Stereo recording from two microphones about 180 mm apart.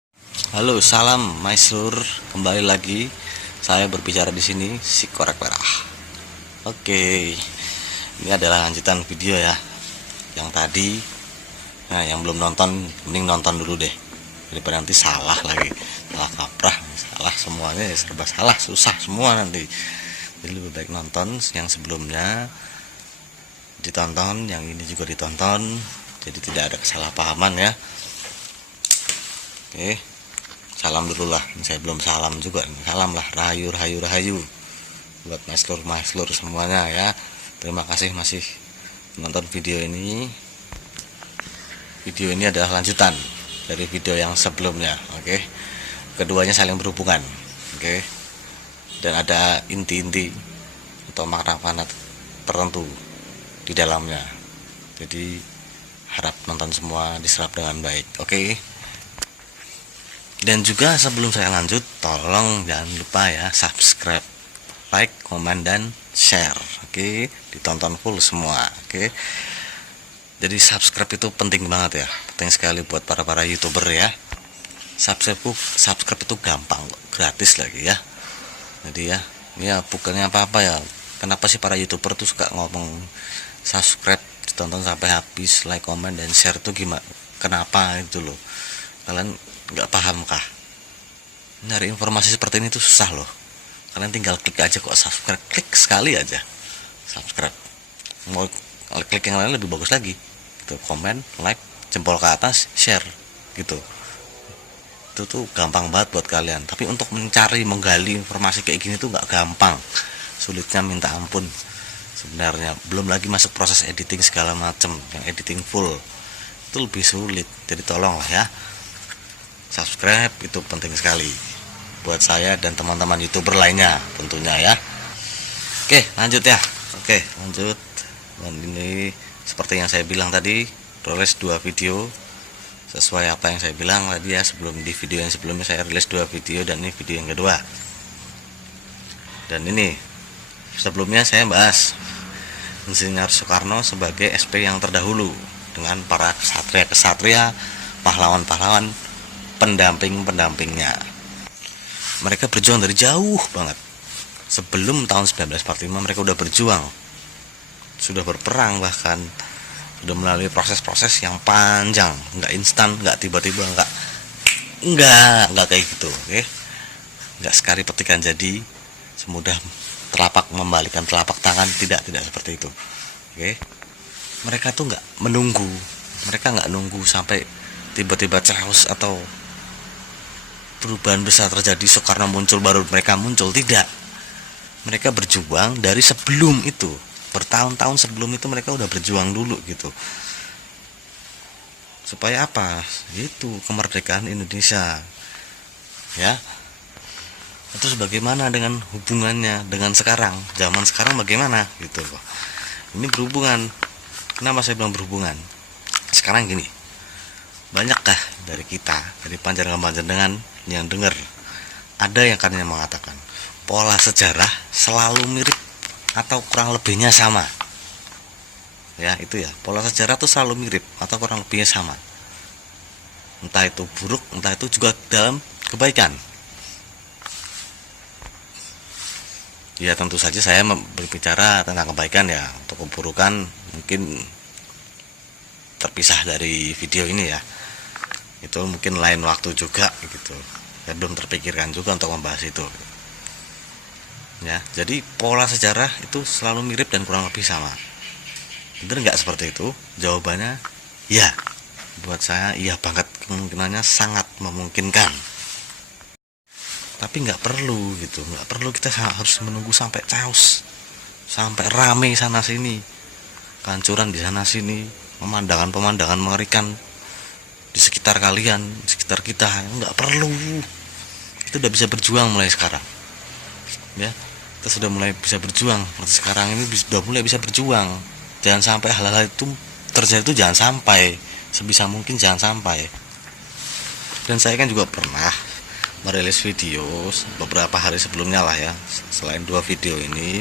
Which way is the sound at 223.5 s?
50° left (ahead or behind).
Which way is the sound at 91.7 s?
45° left (ahead or behind).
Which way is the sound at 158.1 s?
50° left (ahead or behind).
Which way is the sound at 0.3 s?
30° left (ahead or behind).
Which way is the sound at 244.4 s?
50° left (ahead or behind).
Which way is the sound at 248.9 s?
50° left (ahead or behind).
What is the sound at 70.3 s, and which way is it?
Speech, 50° left (ahead or behind).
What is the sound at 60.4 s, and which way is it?
Speech, 50° left (ahead or behind).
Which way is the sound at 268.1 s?
45° left (ahead or behind).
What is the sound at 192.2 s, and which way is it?
Speech, 50° left (ahead or behind).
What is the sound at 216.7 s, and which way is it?
Speech, 40° left (ahead or behind).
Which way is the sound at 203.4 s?
50° left (ahead or behind).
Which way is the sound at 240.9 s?
50° left (ahead or behind).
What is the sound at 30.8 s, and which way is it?
Speech, 40° left (ahead or behind).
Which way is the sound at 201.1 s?
45° left (ahead or behind).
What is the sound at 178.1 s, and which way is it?
Speech, 50° left (ahead or behind).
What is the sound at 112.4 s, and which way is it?
Speech, 50° left (ahead or behind).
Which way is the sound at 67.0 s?
50° left (ahead or behind).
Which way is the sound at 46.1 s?
40° left (ahead or behind).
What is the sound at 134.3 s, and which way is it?
Speech, 50° left (ahead or behind).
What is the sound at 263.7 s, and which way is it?
Speech, 45° left (ahead or behind).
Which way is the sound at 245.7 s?
50° left (ahead or behind).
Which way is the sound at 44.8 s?
40° left (ahead or behind).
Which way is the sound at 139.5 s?
50° left (ahead or behind).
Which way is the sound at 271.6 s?
50° left (ahead or behind).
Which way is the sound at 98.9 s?
50° left (ahead or behind).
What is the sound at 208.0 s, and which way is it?
Speech, 45° left (ahead or behind).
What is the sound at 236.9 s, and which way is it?
Speech, 50° left (ahead or behind).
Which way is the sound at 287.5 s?
45° left (ahead or behind).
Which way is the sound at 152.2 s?
45° left (ahead or behind).